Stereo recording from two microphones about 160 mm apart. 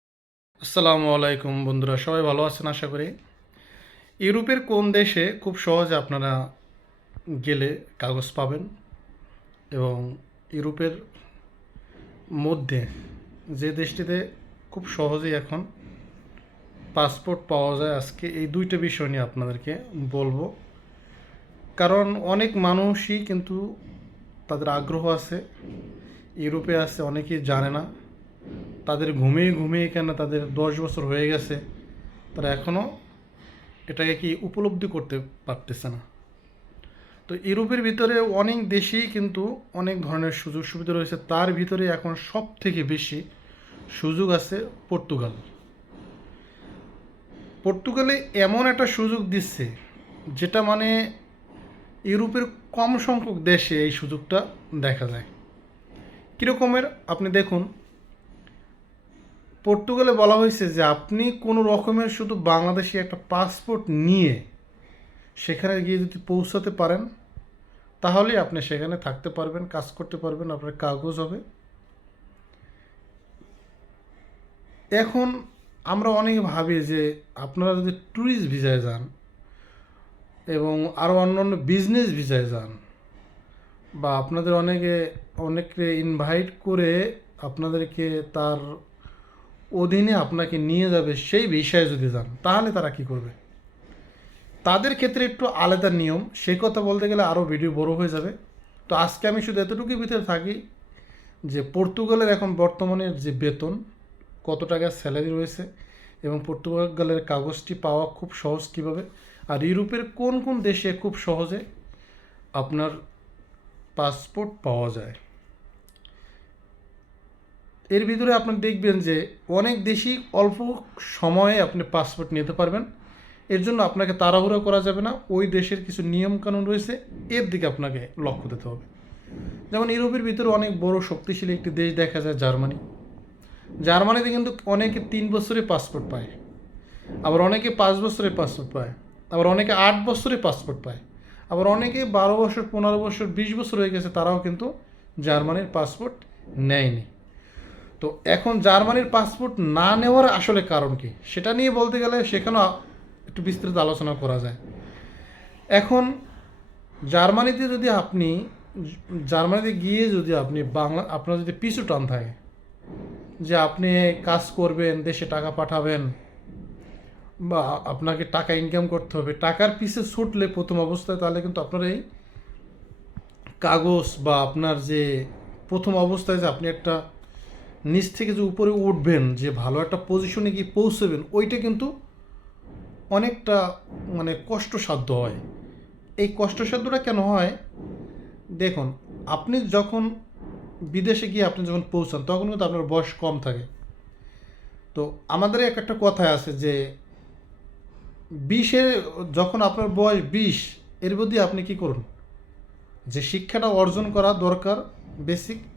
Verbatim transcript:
আসসালামু আলাইকুম বন্ধুরা, সবাই ভালো আছেন আশা করি। ইউরোপের কোন দেশে খুব সহজে আপনারা গেলে কাগজ পাবেন এবং ইউরোপের মধ্যে যে দেশটিতে খুব সহজেই এখন পাসপোর্ট পাওয়া যায়, আজকে এই দুইটা বিষয় নিয়ে আপনাদেরকে বলবো। কারণ অনেক মানুষই কিন্তু তাদের আগ্রহ আছে, ইউরোপে আছে, অনেকেই জানে না। তাদের ঘুমিয়ে ঘুমিয়ে কেন তাদের দশ বছর হয়ে গেছে, তারা এখনও এটাকে কি উপলব্ধি করতে পারতেছে না। তো ইউরোপের ভিতরে অনেক দেশেই কিন্তু অনেক ধরনের সুযোগ সুবিধা রয়েছে, তার ভিতরে এখন সব থেকে বেশি সুযোগ আছে পর্তুগাল। পর্তুগালে এমন একটা সুযোগ দিচ্ছে যেটা মানে ইউরোপের কম সংখ্যক দেশে এই সুযোগটা দেখা যায়। কীরকমের আপনি দেখুন, পর্তুগালে বলা হয়েছে যে আপনি কোনো রকমের শুধু বাংলাদেশি একটা পাসপোর্ট নিয়ে সেখানে গিয়ে যদি পৌঁছাতে পারেন তাহলেই আপনি সেখানে থাকতে পারবেন, কাজ করতে পারবেন, আপনার কাগজ হবে। এখন আমরা অনেকে ভাবি যে আপনারা যদি ট্যুরিস্ট ভিসায় যান এবং আরও অন্যান্য বিজনেস ভিসায় যান, বা আপনাদের অনেকে অনেকে ইনভাইট করে আপনাদেরকে তার অধীনে আপনাকে নিয়ে যাবে সেই ভিসায় যদি যান, তাহলে তারা কি করবে? তাদের ক্ষেত্রে একটু আলাদা নিয়ম, সেই কথা বলতে গেলে আরও ভিডিও বড় হয়ে যাবে। তো আজকে আমি শুধু এতটুকুর ভিতরে থাকি যে পর্তুগালের এখন বর্তমানে যে বেতন, কত টাকা স্যালারি রয়েছে এবং পর্তুগালের কাগজটি পাওয়া খুব সহজ কীভাবে, আর ইউরোপের কোন কোন দেশে খুব সহজে আপনার পাসপোর্ট পাওয়া যায়। এর ভিতরে আপনি দেখবেন যে অনেক দেশই অল্প সময়ে আপনি পাসপোর্ট নিতে পারবেন। এর জন্য আপনাকে তাড়াহুড়ো করা যাবে না, ওই দেশের কিছু নিয়মকানুন রয়েছে, এর দিকে আপনাকে লক্ষ্য দিতে হবে। যেমন ইউরোপের ভিতরে অনেক বড় শক্তিশালী একটি দেশ দেখা যায় জার্মানি। জার্মানিতে কিন্তু অনেকে তিন বছরে পাসপোর্ট পায়, আবার অনেকে পাঁচ বছরে পাসপোর্ট পায়, আবার অনেকে আট বছরে পাসপোর্ট পায়, আবার অনেকে বারো বছর পনেরো বছর বিশ বছর হয়ে গেছে, তারাও কিন্তু জার্মানির পাসপোর্ট নেয়নি। তো এখন জার্মানির পাসপোর্ট না নেওয়ার আসলে কারণ কি, সেটা নিয়ে বলতে গেলে সেখানেও একটু বিস্তৃত আলোচনা করা যায়। এখন জার্মানিতে যদি আপনি জার্মানিতে গিয়ে যদি আপনি বাংলা আপনার যদি পিছু টান থাকে যে আপনি কাজ করবেন, দেশে টাকা পাঠাবেন, বা আপনাকে টাকা ইনকাম করতে হবে, টাকার পিছে ছুটলে প্রথম অবস্থায়, তাহলে কিন্তু আপনার এই কাগজ বা আপনার যে প্রথম অবস্থায় যে আপনি একটা নিচ থেকে যে উপরে উঠবেন, যে ভালো একটা পজিশনে গিয়ে পৌঁছবেন, ওইটা কিন্তু অনেকটা মানে কষ্টসাধ্য হয়। এই কষ্টসাধ্যটা কেন হয় দেখুন, আপনি যখন বিদেশে গিয়ে আপনি যখন পৌঁছান তখন কিন্তু আপনার বয়স কম থাকে। তো আমাদের এক একটা কথায় আছে যে বিশে যখন আপনার বয়স বিশ, এর মধ্যে আপনি কি করুন, যে শিক্ষাটা অর্জন করা দরকার বেসিক,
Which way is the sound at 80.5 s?
15° left (ahead or behind).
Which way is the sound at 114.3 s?
15° left (ahead or behind).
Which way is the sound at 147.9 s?
10° left (ahead or behind).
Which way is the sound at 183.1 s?
15° left (ahead or behind).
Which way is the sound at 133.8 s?
10° left (ahead or behind).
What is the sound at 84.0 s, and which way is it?
A man's voice, 15° left (ahead or behind).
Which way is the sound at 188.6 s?
10° left (ahead or behind).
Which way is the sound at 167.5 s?
10° left (ahead or behind).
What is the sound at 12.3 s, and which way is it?
Speech, 15° left (ahead or behind).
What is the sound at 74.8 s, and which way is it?
A man's voice, 15° left (ahead or behind).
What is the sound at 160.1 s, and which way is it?
Speech, 15° left (ahead or behind).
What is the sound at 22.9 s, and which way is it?
Speech, 15° left (ahead or behind).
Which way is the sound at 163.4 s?
10° left (ahead or behind).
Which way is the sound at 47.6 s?
10° left (ahead or behind).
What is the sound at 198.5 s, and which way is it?
Speech, 15° left (ahead or behind).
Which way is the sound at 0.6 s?
10° left (ahead or behind).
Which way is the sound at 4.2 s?
10° left (ahead or behind).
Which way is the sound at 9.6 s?
10° left (ahead or behind).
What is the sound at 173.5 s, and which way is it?
Speech, 15° left (ahead or behind).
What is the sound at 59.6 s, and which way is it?
Speech, 15° left (ahead or behind).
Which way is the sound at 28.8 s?
10° left (ahead or behind).